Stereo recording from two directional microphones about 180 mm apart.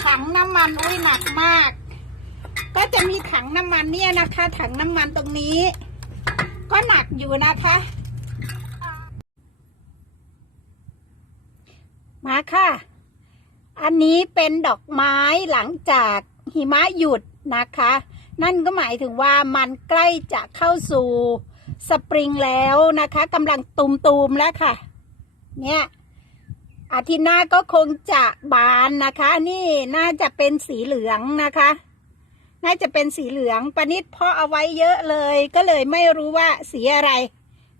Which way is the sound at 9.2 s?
Centre (ahead or behind).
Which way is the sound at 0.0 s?
25° right (ahead or behind).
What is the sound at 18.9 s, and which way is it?
A woman's voice, 30° left (ahead or behind).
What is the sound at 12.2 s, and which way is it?
A woman's voice, 30° left (ahead or behind).